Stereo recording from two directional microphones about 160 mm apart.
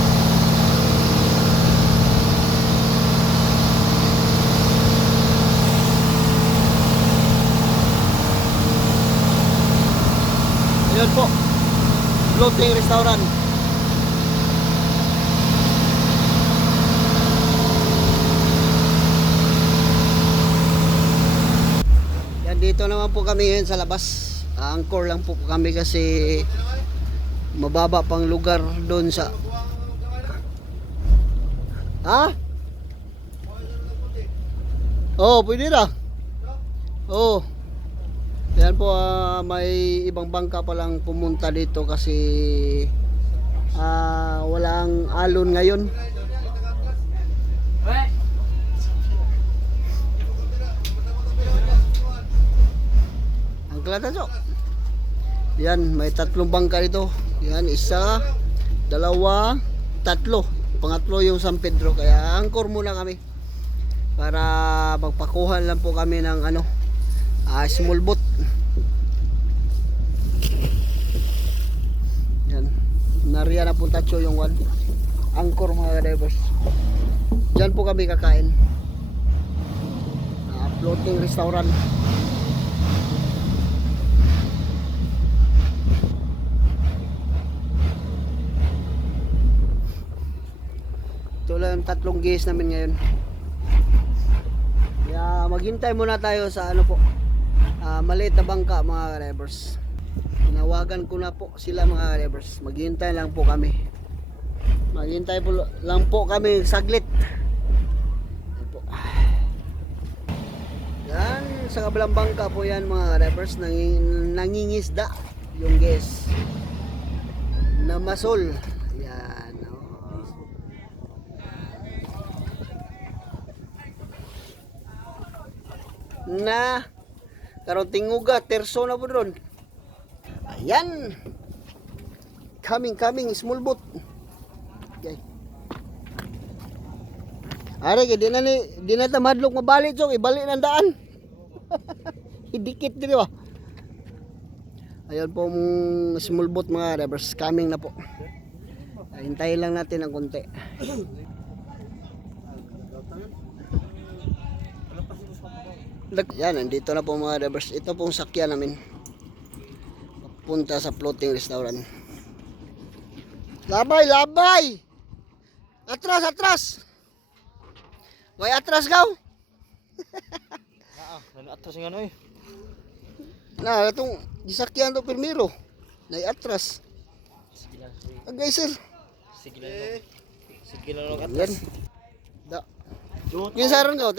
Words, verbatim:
Ayan po, floating restaurant. Yan, dito naman po kami ngayon sa labas. Angkor lang po kami kasi mababa pang lugar doon sa ha? Oh, pwede na. Oh. Yan po, uh, may ibang bangka pa lang pumunta dito kasi uh, walang alon ngayon. Ang klata so. Yan, may tatlong bangka dito. Yan, isa, dalawa, tatlo. Pangatlo yung San Pedro. Kaya angkor muna kami para magpakuhan lang po kami ng ano, uh, small boat. Yan, nariyan na punta cho yung one angkor mga divers. Diyan po kami kakain. uh, Floating restaurant. Ito lang tatlong guys namin ngayon. Kaya maghintay muna tayo sa ano po, uh, maliit na bangka mga divers. Tinawagan ko na po sila mga divers. Maghintay lang po kami. Maghintay po lang po kami saglit. Yan, sa kabilang bangka po yan mga divers, nanging, nangingisda yung guys na masol. Yan, oh. Na karon tinguga terso na po doon. Ayan, coming coming small boat. Okay. Are kay di na ni di na ta madlok mabalik so ibalik nang daan. Idikit diri ba. Ayun po mong small boat mga divers, coming na po. Hintayin lang natin ng konti. Yan, nandito na po mga divers. Ito pong sakyan namin punta sa floating restaurant. Labay, labay! Atras, atras! Way atras gaw! Na, atras nga no eh. Na, itong gisakyan to primero. Nay atras. Sige lang. Agay sir. Sige lang. Sige lang atras. Da. Kinsaron gaw?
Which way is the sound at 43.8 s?
20° left (ahead or behind).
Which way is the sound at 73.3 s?
Centre (ahead or behind).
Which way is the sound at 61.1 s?
10° left (ahead or behind).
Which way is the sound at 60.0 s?
5° right (ahead or behind).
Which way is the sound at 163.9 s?
30° left (ahead or behind).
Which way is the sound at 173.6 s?
25° left (ahead or behind).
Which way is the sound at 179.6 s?
40° right (ahead or behind).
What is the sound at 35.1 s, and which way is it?
Speech, centre (ahead or behind).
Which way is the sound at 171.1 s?
25° right (ahead or behind).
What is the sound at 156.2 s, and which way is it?
Speech, 5° left (ahead or behind).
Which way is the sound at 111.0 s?
Centre (ahead or behind).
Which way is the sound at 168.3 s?
10° left (ahead or behind).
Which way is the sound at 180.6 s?
55° right (ahead or behind).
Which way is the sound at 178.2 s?
25° left (ahead or behind).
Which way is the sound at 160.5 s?
5° left (ahead or behind).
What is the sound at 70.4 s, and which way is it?
Vehicle, 50° left (ahead or behind).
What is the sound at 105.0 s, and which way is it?
Speech, 30° left (ahead or behind).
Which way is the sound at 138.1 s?
40° left (ahead or behind).